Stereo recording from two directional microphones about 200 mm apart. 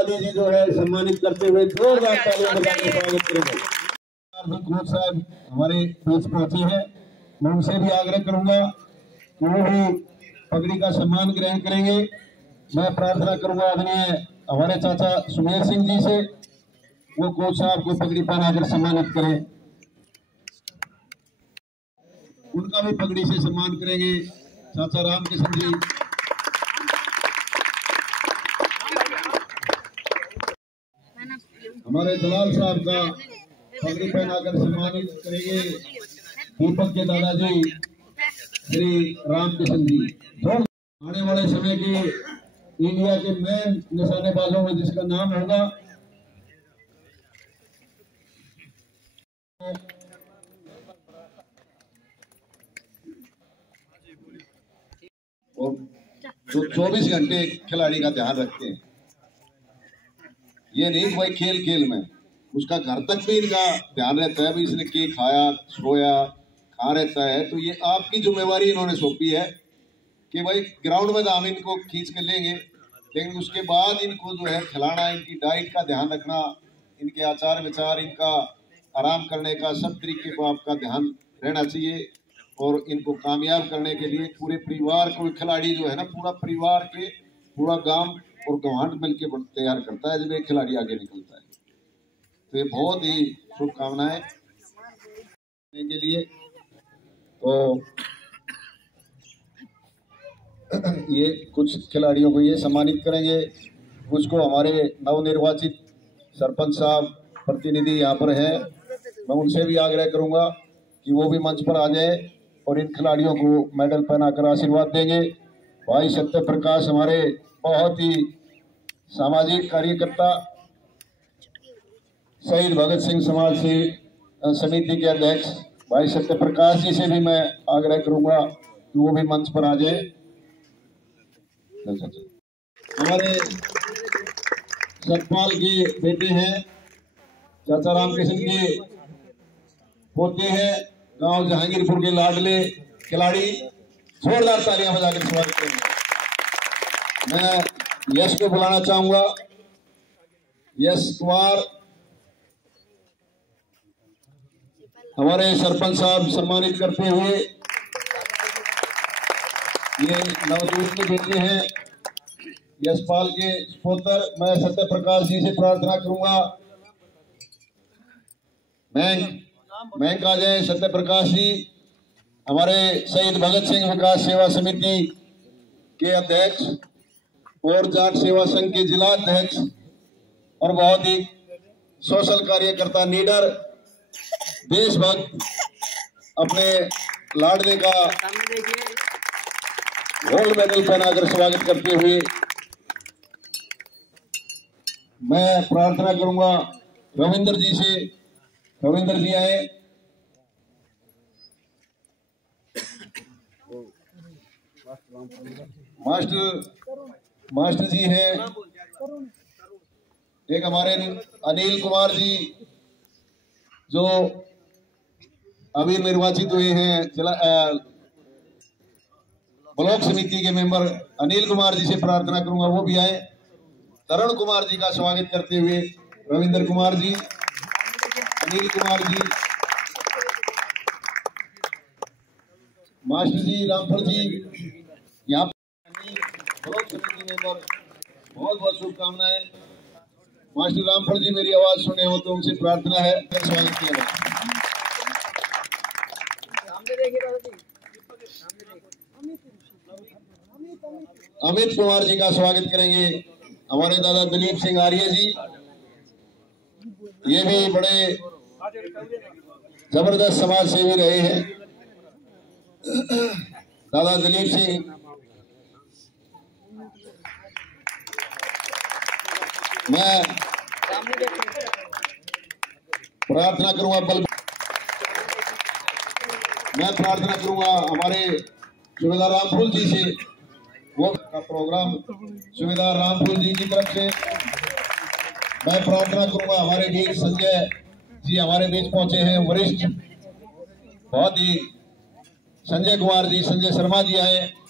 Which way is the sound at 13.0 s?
35° left (ahead or behind).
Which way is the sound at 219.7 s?
30° left (ahead or behind).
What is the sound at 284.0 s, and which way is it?
Music, 45° left (ahead or behind).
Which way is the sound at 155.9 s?
30° left (ahead or behind).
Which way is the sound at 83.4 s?
25° left (ahead or behind).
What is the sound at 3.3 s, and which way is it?
A man's voice, 55° left (ahead or behind).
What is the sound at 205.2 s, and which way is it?
Speech, 60° left (ahead or behind).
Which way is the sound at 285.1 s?
40° left (ahead or behind).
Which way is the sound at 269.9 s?
20° left (ahead or behind).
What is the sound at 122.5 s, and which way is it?
A man's voice, 40° left (ahead or behind).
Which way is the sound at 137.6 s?
35° left (ahead or behind).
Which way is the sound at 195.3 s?
35° left (ahead or behind).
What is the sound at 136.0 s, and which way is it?
A man's voice, 35° left (ahead or behind).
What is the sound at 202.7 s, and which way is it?
Cough, 30° left (ahead or behind).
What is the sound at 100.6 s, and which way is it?
A man's voice, 35° left (ahead or behind).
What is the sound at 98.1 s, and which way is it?
Cough, 60° left (ahead or behind).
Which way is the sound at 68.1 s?
25° left (ahead or behind).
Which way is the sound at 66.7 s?
25° left (ahead or behind).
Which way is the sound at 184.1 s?
25° left (ahead or behind).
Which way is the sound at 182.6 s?
40° left (ahead or behind).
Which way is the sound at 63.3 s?
25° left (ahead or behind).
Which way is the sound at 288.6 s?
10° left (ahead or behind).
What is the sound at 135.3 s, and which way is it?
A man's voice, 35° left (ahead or behind).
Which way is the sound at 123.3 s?
20° left (ahead or behind).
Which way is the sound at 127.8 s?
25° left (ahead or behind).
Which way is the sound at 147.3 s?
35° left (ahead or behind).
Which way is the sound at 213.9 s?
30° left (ahead or behind).